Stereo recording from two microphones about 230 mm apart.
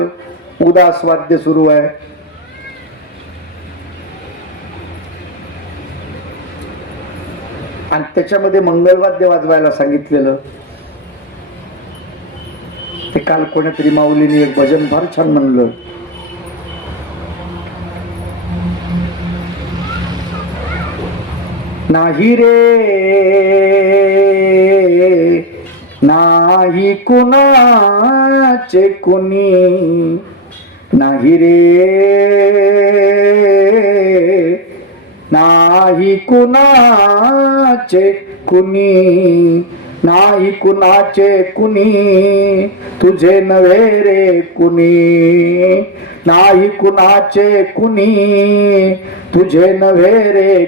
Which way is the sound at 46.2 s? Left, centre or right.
Left.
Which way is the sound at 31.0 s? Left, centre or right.
Left.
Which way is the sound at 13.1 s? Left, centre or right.
Left.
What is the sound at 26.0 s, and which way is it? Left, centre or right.
Mantra, left.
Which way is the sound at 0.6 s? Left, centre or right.
Left.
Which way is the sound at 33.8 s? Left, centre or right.
Left.